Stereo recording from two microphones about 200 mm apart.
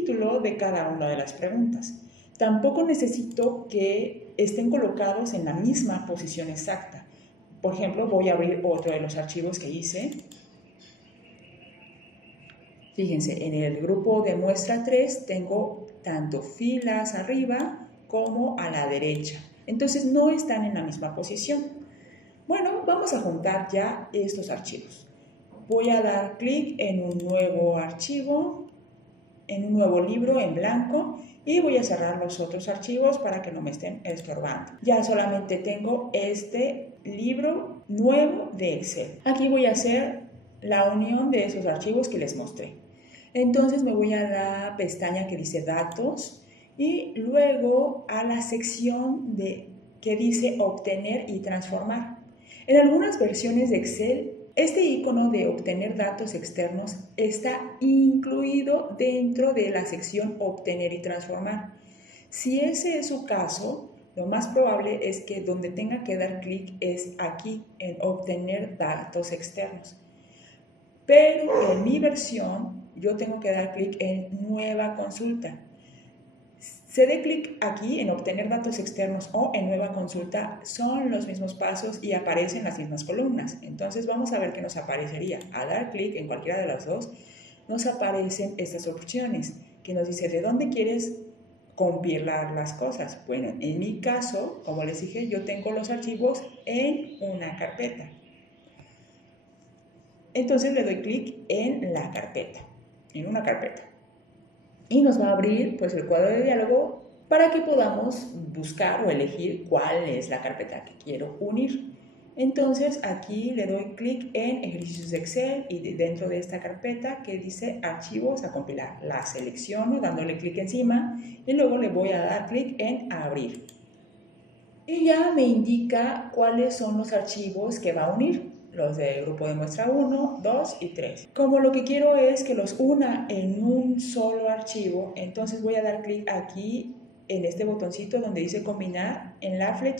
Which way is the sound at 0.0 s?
60° left (ahead or behind).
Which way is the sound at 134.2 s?
50° left (ahead or behind).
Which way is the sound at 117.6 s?
65° left (ahead or behind).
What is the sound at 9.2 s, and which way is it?
A man's voice, 50° left (ahead or behind).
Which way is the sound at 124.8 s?
60° left (ahead or behind).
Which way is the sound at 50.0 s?
65° left (ahead or behind).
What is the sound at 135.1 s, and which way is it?
A woman's voice, 60° left (ahead or behind).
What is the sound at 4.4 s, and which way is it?
A woman's voice, 60° left (ahead or behind).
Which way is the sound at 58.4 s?
65° left (ahead or behind).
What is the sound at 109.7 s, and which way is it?
Speech, 65° left (ahead or behind).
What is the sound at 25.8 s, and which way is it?
A woman's voice, 65° left (ahead or behind).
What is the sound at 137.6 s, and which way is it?
Speech, 80° left.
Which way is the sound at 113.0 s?
60° left (ahead or behind).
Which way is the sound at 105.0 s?
65° left (ahead or behind).